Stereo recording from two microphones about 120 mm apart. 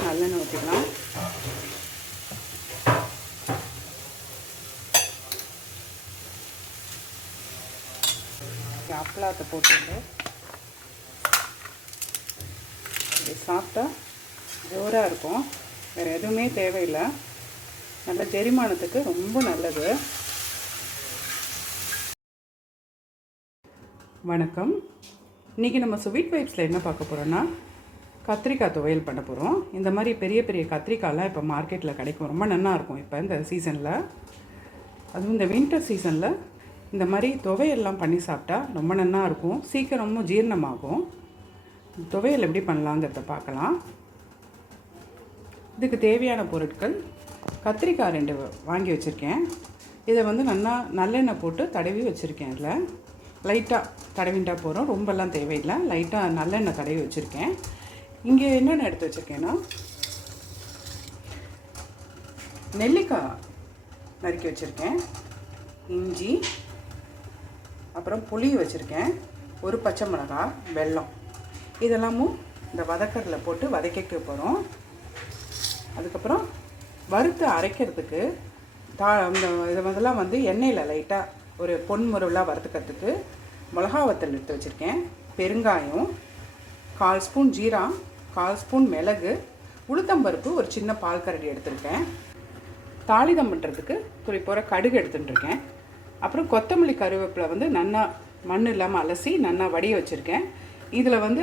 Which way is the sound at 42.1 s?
15° left (ahead or behind).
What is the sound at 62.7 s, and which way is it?
Speech, 10° left (ahead or behind).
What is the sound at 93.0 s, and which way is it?
A woman's voice, 10° left (ahead or behind).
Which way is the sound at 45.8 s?
10° left (ahead or behind).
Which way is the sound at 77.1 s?
15° left (ahead or behind).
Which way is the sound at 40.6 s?
10° left (ahead or behind).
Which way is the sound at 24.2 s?
15° left (ahead or behind).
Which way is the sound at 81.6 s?
20° left (ahead or behind).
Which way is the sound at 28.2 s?
15° left (ahead or behind).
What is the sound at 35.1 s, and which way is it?
Speech, 15° left (ahead or behind).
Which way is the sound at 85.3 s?
15° left (ahead or behind).